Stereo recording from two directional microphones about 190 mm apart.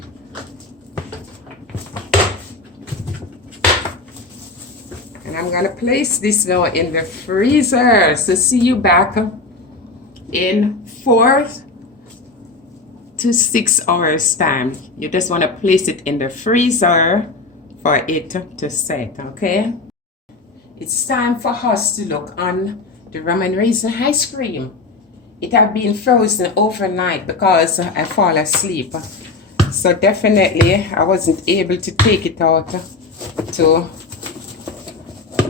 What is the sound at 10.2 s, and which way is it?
A woman's voice, 45° left (ahead or behind).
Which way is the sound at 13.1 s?
45° left (ahead or behind).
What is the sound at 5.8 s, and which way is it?
Speech, 60° left (ahead or behind).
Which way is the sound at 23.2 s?
50° left (ahead or behind).